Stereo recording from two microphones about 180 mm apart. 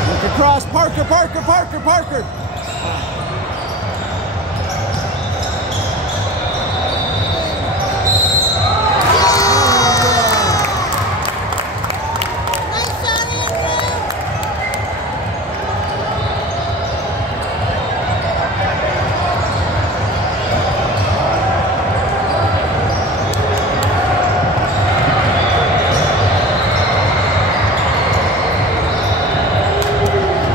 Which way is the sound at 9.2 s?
20° left (ahead or behind).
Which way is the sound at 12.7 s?
25° left (ahead or behind).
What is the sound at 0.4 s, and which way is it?
A man's voice, 40° right (ahead or behind).